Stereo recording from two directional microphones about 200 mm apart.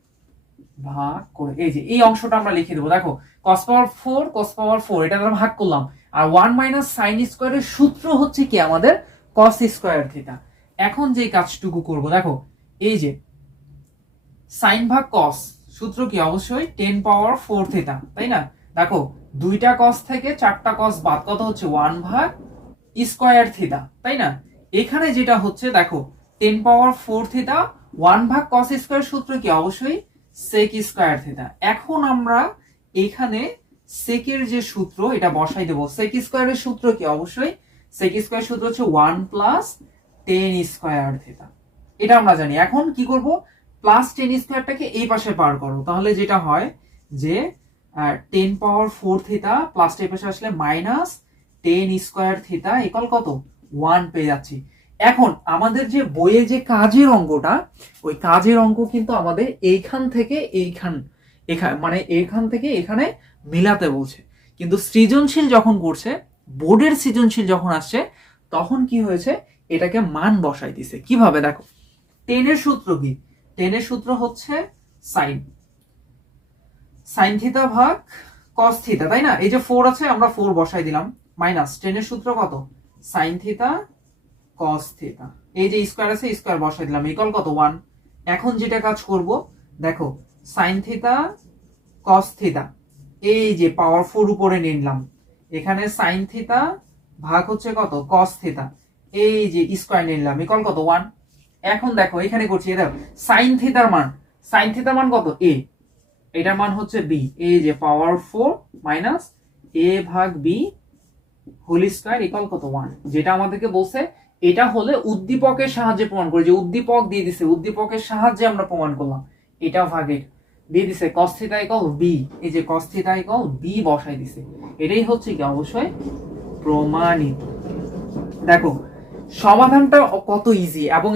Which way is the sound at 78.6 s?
20° right (ahead or behind).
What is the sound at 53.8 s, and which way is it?
Speech, 15° right (ahead or behind).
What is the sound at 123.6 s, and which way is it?
Speech, 10° right (ahead or behind).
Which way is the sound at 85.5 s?
20° right (ahead or behind).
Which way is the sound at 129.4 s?
5° right (ahead or behind).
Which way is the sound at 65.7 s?
Centre (ahead or behind).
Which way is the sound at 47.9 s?
15° right (ahead or behind).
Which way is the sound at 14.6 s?
20° right (ahead or behind).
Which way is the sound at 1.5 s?
10° right (ahead or behind).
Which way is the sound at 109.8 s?
Centre (ahead or behind).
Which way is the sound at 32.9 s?
20° right (ahead or behind).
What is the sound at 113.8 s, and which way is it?
Speech, centre (ahead or behind).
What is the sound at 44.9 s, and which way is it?
Speech, 20° right (ahead or behind).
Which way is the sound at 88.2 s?
15° right (ahead or behind).